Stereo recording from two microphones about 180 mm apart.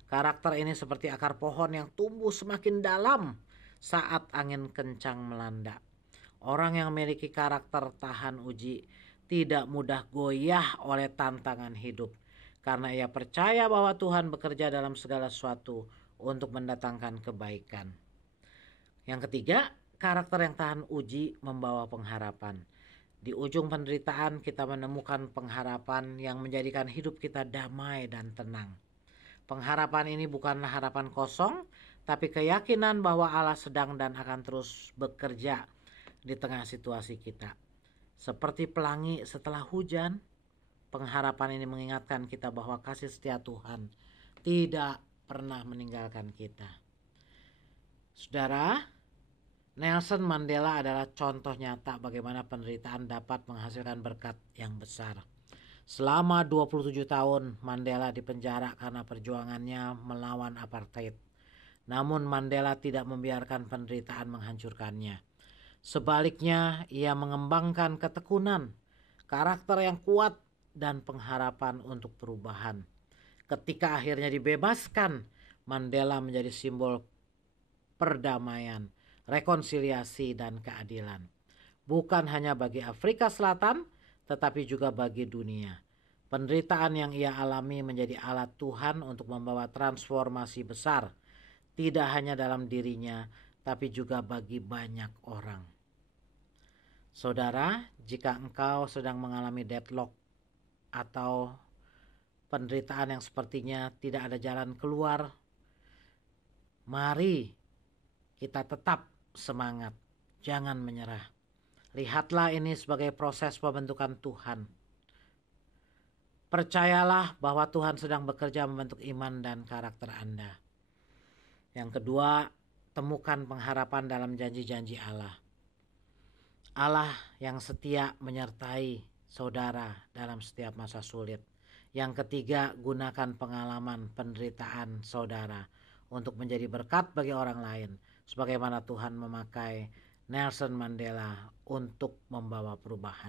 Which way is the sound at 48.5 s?
30° right (ahead or behind).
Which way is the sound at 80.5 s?
30° right (ahead or behind).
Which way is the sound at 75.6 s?
35° right (ahead or behind).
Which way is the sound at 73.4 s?
20° right (ahead or behind).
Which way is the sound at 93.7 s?
30° right (ahead or behind).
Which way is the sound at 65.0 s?
35° right (ahead or behind).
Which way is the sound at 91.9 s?
30° right (ahead or behind).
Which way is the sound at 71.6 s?
25° right (ahead or behind).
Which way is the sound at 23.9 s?
25° right (ahead or behind).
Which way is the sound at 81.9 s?
25° right (ahead or behind).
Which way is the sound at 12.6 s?
25° right (ahead or behind).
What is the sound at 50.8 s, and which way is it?
A man's voice, 30° right (ahead or behind).